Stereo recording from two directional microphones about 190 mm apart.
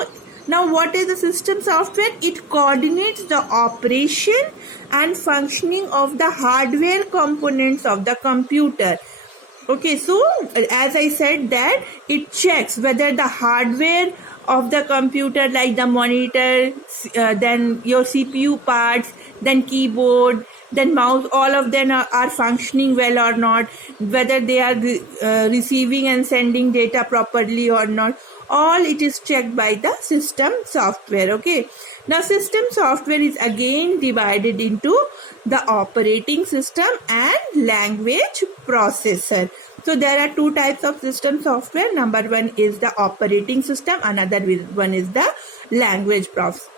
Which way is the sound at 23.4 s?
10° right (ahead or behind).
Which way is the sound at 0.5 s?
15° right (ahead or behind).